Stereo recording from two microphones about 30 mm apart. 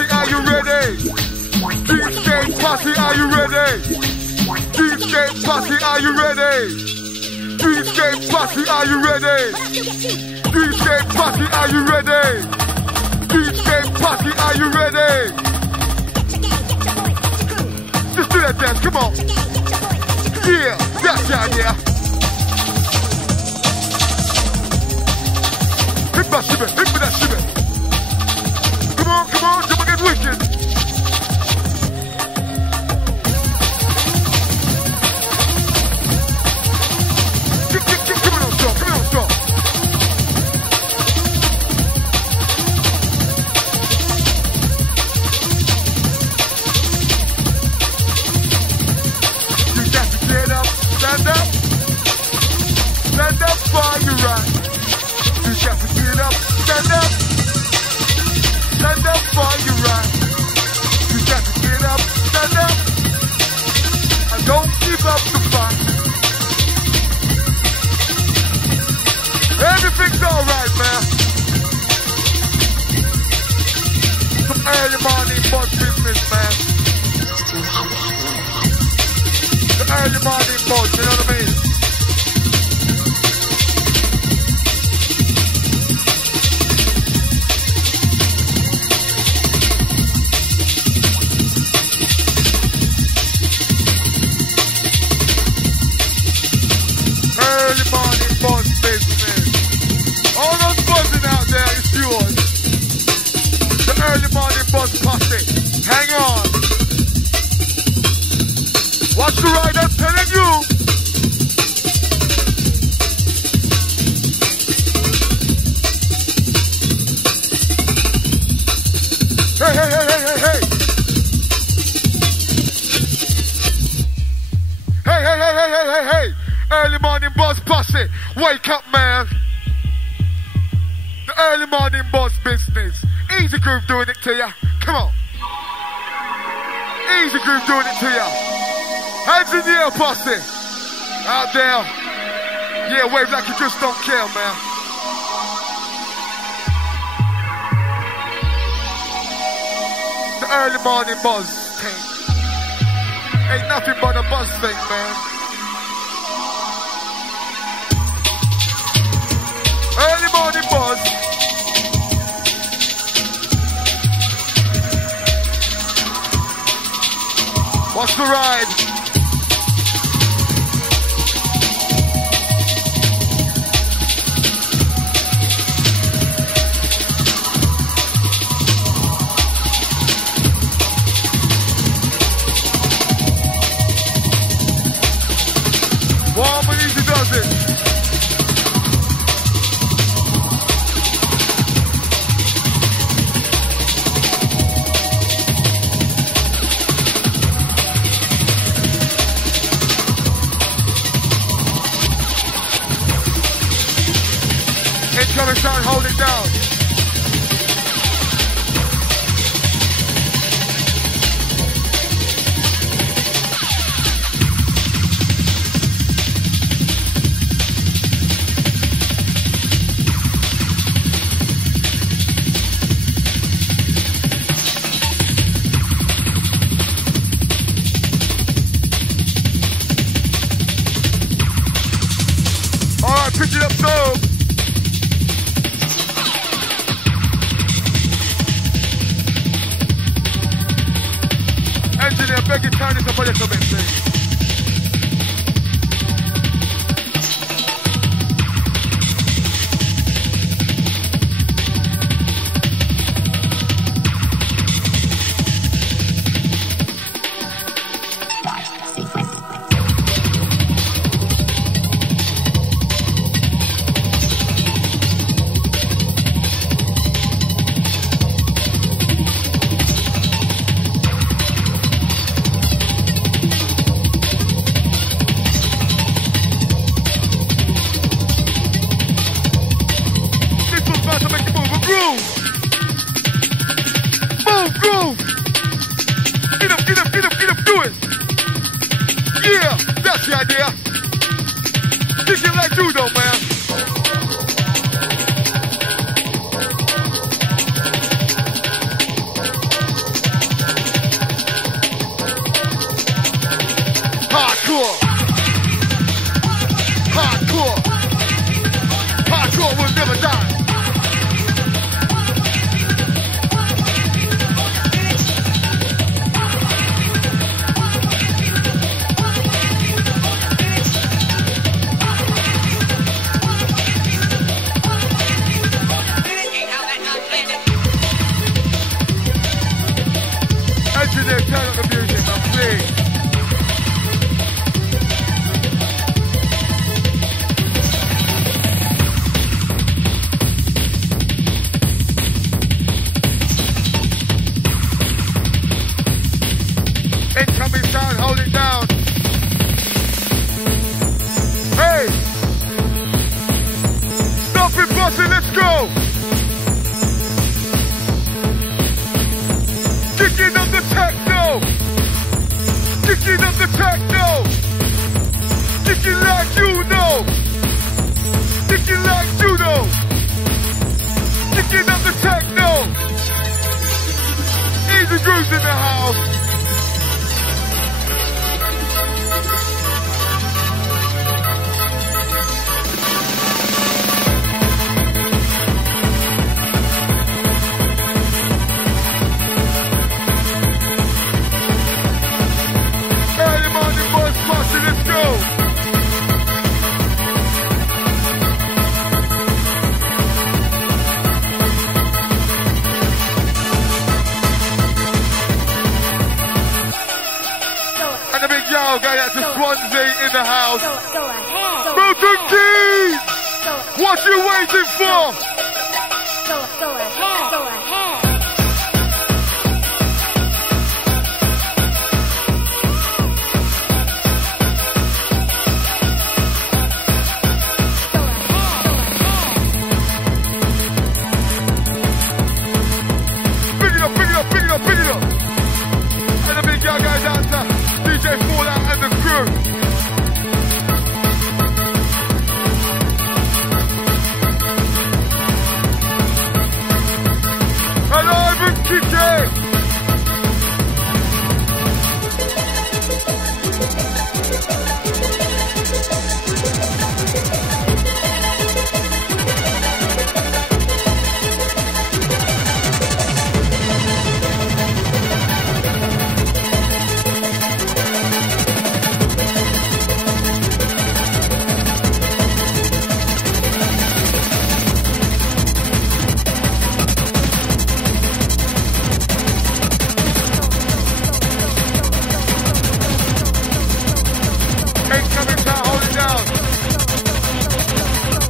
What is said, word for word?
Are you ready? Cheesecake Posse, are you ready? Cheesecake Posse, are you ready? Cheesecake Posse, are you ready? Cheesecake Posse, are you ready? Cheesecake Posse, are you ready? Just do that dance, come on. Yeah, that's the idea. Hit my shimmy, hit me that shimmy. Come on, come on, don't get wicked. Come, come, come, come on, strong, come on, strong. You got to get up, stand up. Stand up for you right. You got to get up, stand up. Stand up for you right. You got to get up, stand up. And don't give up the fight. Everything's alright, man. Some early morning bug business, man. The early morning bug, you know what I mean? Early morning buzz business. All those buzzing out there, it's yours. The early morning buzz posse. Hang on. What's the rider telling you? Hey, hey, hey, hey, hey, hey. Hey, hey, hey, hey, hey, hey, hey. Early morning buzz posse, wake up, man. The early morning buzz business. Easy Groove doing it to ya. Come on. Easy Groove doing it to ya. Hands in the air, posse. Out there. Yeah, wave like you just don't care, man. The early morning buzz thing. Ain't nothing but a buzz thing, man. Early morning buzz. What's the ride? Warm and easy does it. Incoming sound, hold it down. All right, pick it up, so. Engineer, beg you turn this up a little bit, please.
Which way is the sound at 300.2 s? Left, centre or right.
Left.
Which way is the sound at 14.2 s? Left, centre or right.
Left.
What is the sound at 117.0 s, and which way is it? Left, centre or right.
Music, left.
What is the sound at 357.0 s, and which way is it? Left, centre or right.
Music, left.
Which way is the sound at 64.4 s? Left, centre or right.
Left.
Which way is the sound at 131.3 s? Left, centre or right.
Left.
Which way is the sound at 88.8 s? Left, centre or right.
Left.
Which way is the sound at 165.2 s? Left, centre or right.
Left.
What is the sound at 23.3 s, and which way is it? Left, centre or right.
Music, centre.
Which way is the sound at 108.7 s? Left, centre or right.
Left.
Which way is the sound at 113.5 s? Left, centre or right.
Left.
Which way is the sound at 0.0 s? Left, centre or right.
Left.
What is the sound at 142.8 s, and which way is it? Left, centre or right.
Music, left.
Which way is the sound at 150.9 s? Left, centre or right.
Left.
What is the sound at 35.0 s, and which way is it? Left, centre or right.
Music, left.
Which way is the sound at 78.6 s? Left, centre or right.
Left.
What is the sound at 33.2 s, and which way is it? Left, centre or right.
Music, left.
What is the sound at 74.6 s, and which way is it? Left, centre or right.
Music, left.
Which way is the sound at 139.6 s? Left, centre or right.
Left.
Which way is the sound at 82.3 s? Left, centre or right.
Left.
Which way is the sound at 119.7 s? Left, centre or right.
Left.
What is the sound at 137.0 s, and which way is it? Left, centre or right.
Speech, left.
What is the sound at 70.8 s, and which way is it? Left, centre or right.
Music, left.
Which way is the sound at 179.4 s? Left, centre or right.
Left.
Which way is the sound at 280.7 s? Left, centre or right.
Left.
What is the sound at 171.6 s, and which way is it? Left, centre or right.
Music, left.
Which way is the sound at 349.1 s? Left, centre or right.
Left.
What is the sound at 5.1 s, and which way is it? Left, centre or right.
Music, left.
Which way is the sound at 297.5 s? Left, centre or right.
Left.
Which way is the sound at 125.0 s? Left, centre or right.
Left.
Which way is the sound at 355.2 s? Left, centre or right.
Left.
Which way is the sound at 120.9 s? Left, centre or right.
Left.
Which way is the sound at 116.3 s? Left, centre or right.
Left.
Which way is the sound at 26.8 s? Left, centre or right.
Left.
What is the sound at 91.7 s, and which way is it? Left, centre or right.
Music, left.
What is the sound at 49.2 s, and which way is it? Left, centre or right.
Music, left.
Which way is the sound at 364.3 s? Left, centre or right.
Left.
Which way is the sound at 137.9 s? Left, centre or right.
Left.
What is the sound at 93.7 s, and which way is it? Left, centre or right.
Music, left.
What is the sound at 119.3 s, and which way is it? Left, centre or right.
Music, left.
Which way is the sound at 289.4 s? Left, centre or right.
Left.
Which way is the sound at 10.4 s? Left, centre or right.
Left.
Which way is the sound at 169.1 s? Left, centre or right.
Left.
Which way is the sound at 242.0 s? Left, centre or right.
Left.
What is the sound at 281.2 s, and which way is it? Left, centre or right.
Music, left.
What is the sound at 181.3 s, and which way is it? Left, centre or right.
Music, left.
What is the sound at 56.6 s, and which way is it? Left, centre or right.
Music, left.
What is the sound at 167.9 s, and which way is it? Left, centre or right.
Speech, left.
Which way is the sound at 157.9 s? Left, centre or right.
Left.